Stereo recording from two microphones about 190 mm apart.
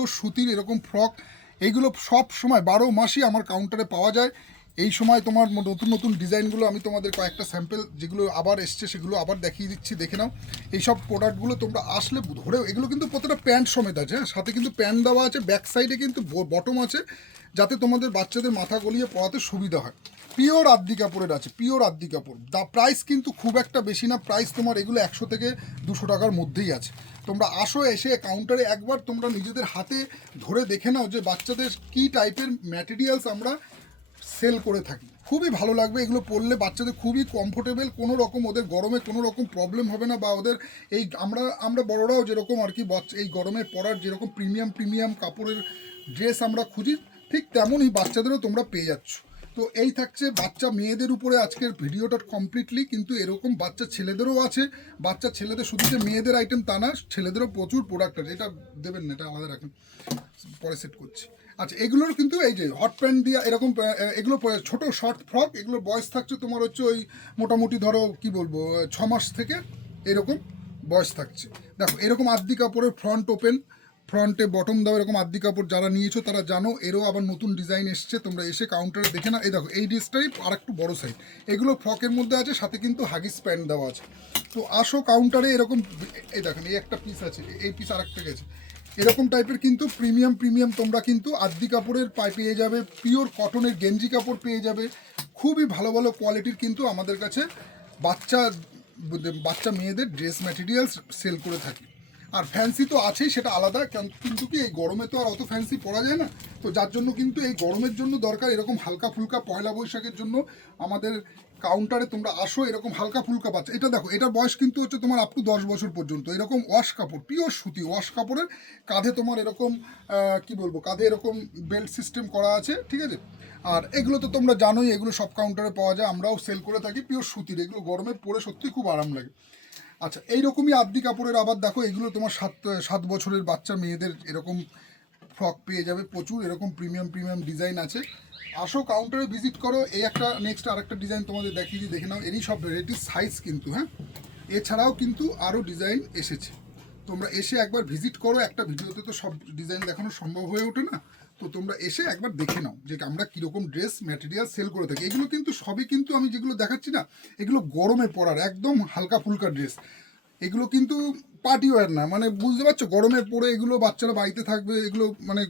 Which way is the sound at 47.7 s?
60° left (ahead or behind).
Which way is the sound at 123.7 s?
55° left (ahead or behind).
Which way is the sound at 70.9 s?
55° left (ahead or behind).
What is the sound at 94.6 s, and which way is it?
Speech, 55° left (ahead or behind).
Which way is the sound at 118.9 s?
65° left (ahead or behind).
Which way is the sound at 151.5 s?
50° left (ahead or behind).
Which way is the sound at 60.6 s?
65° left (ahead or behind).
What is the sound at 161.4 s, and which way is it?
Speech, 55° left (ahead or behind).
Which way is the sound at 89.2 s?
50° left (ahead or behind).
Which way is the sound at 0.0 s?
55° left (ahead or behind).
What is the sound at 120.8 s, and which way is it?
Speech, 20° left (ahead or behind).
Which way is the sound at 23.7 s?
55° left (ahead or behind).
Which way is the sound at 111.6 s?
20° left (ahead or behind).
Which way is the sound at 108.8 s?
45° left (ahead or behind).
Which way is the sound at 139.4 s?
30° left (ahead or behind).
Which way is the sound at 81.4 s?
65° left (ahead or behind).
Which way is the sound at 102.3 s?
60° left (ahead or behind).